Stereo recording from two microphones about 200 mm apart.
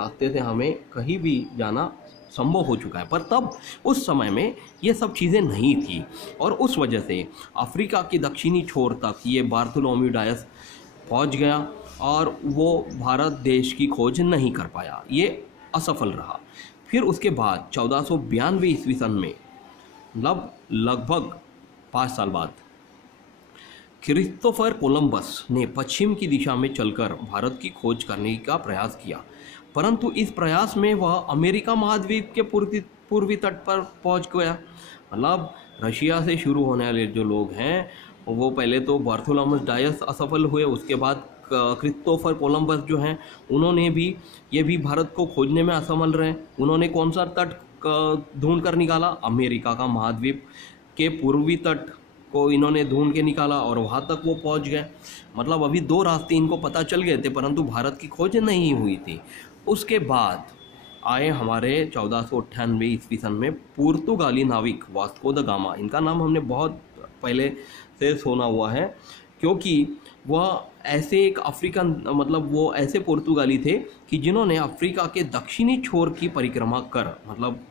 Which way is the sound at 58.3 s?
35° left (ahead or behind).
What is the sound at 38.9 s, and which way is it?
Speech, 90° left.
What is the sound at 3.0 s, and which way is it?
Speech, 35° left (ahead or behind).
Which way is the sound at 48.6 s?
35° left (ahead or behind).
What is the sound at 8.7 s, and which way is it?
Speech, 35° left (ahead or behind).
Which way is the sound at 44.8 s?
35° left (ahead or behind).